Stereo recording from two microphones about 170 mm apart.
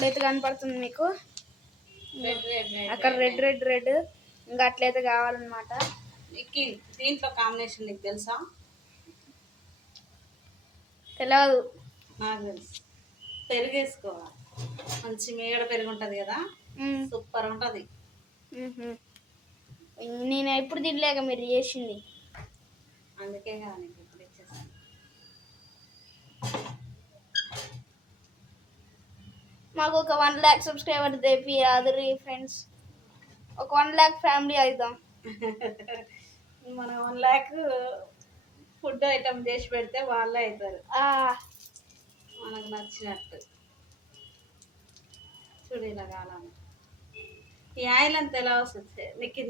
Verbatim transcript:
అయితే కనపడుతుంది మీకు అక్కడ రెడ్ రెడ్ రెడ్ ఇంకా అట్లయితే కావాలన్నమాట. దీంట్లో కాంబినేషన్ నీకు తెలుసా? తెలియదు. నాకు తెలుసు. పెరుగు వేసుకోవాలి, మంచి మేగడ పెరుగు ఉంటుంది కదా, సూపర్ ఉంటుంది. నేను ఎప్పుడు తినలేక మీరు చేసింది, అందుకే కదా నీకు ఇప్పుడు ఇచ్చేసాను. మాకు ఒక వన్ ల్యాక్ సబ్స్క్రైబర్ తెప్పి అదరి ఫ్రెండ్స్, ఒక వన్ ల్యాక్ ఫ్యామిలీ అవుతాం. మన వన్ ల్యాక్ ఫుడ్ ఐటమ్ చేసి పెడితే వాళ్ళే అవుతారు మనకు నచ్చినట్టు. చూడు ఇలా కాలం ఈ ఆయిల్ అంతా ఎలా వస్తుంది నీకు?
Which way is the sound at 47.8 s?
35° right (ahead or behind).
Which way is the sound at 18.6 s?
Centre (ahead or behind).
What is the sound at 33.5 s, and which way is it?
A woman's voice, 10° right (ahead or behind).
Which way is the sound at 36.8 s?
40° right (ahead or behind).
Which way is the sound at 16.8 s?
10° right (ahead or behind).